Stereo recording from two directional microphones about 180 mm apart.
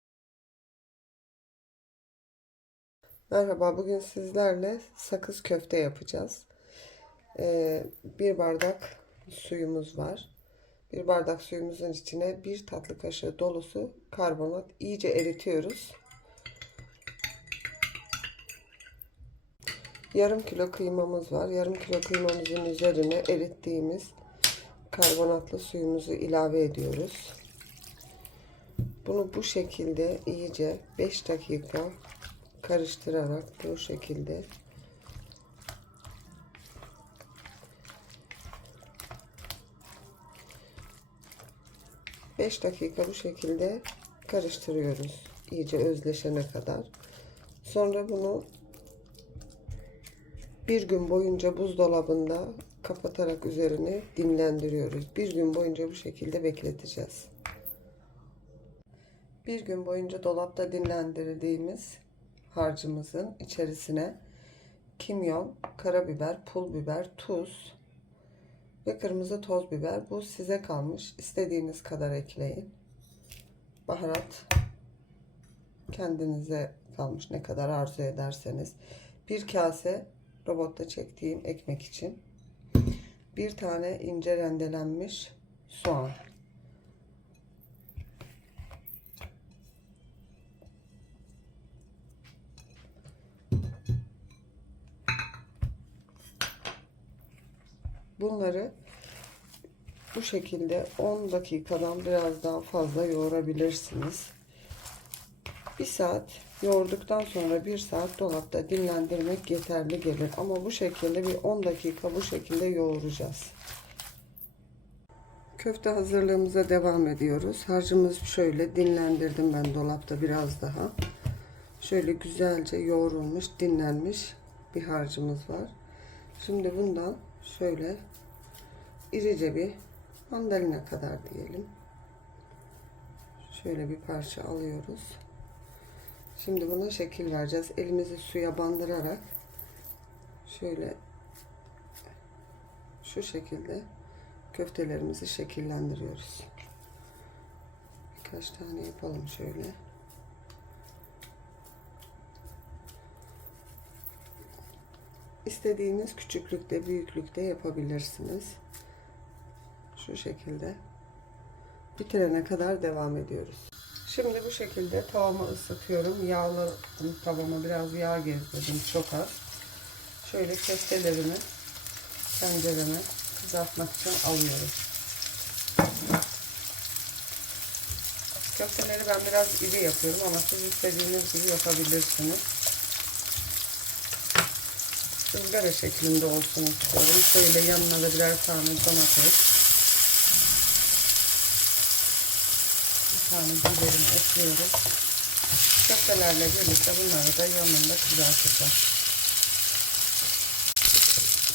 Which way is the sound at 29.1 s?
35° left (ahead or behind).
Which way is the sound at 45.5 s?
40° left (ahead or behind).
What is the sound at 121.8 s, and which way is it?
Speech, 50° left (ahead or behind).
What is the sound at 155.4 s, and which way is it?
Speech, 45° left (ahead or behind).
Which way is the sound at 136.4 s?
45° left (ahead or behind).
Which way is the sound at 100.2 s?
35° left (ahead or behind).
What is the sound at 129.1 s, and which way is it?
Speech, 45° left (ahead or behind).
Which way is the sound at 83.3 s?
35° left (ahead or behind).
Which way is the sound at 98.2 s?
35° left (ahead or behind).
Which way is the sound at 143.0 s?
45° left (ahead or behind).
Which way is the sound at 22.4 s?
10° left (ahead or behind).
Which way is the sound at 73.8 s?
35° left (ahead or behind).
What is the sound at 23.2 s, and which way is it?
Speech, 30° left (ahead or behind).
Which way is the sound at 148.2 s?
45° left (ahead or behind).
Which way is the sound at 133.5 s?
45° left (ahead or behind).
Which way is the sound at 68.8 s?
30° left (ahead or behind).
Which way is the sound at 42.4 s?
40° left (ahead or behind).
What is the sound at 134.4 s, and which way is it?
Speech, 50° left (ahead or behind).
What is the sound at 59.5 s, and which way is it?
Speech, 30° left (ahead or behind).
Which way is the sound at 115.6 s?
55° left (ahead or behind).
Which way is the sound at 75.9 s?
30° left (ahead or behind).